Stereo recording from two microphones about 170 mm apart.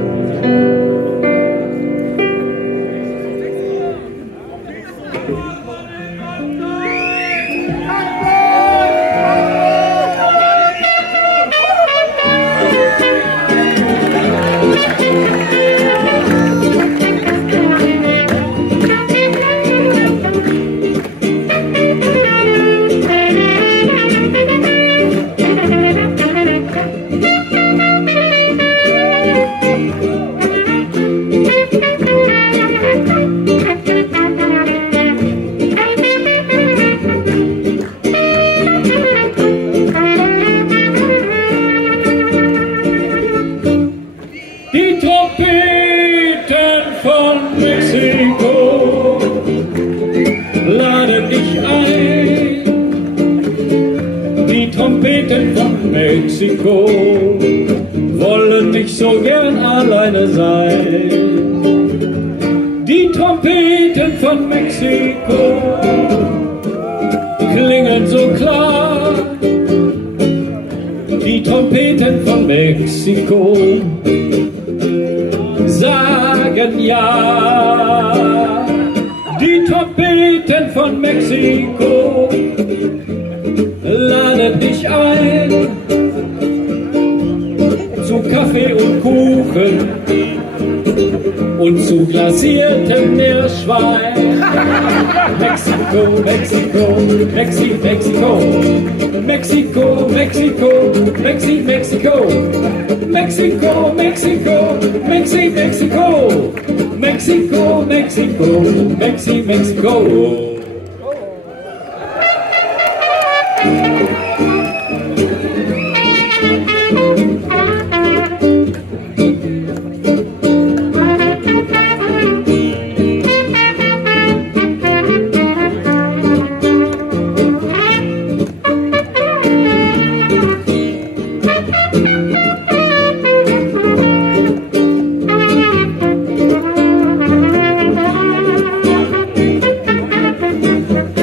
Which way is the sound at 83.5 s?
40° right (ahead or behind).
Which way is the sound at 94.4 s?
90° left.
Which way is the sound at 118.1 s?
35° right (ahead or behind).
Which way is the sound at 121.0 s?
35° right (ahead or behind).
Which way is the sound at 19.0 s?
45° right (ahead or behind).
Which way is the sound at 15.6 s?
45° right (ahead or behind).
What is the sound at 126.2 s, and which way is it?
Music, 40° right (ahead or behind).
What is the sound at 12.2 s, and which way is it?
Music, 40° right (ahead or behind).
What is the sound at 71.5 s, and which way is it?
Music, 40° right (ahead or behind).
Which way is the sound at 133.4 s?
35° right (ahead or behind).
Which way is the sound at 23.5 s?
40° right (ahead or behind).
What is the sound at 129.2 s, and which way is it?
Music, 30° right (ahead or behind).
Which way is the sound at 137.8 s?
35° right (ahead or behind).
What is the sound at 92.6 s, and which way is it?
Music, 35° right (ahead or behind).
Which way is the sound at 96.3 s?
35° right (ahead or behind).